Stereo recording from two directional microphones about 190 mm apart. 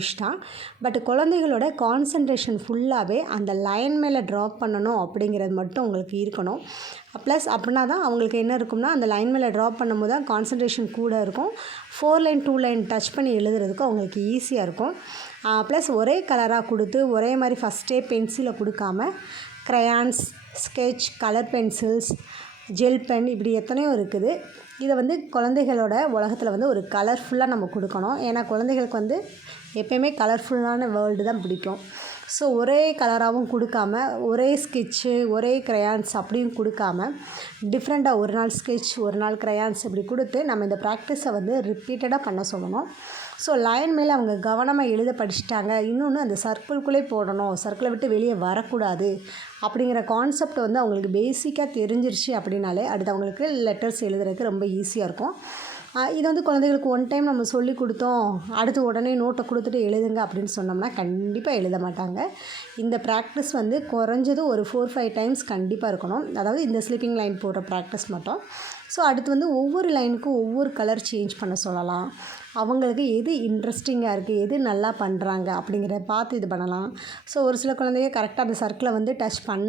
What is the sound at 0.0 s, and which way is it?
A woman's voice, 30° right (ahead or behind).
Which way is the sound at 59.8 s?
25° right (ahead or behind).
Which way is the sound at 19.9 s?
25° right (ahead or behind).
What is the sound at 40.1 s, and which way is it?
Speech, 25° right (ahead or behind).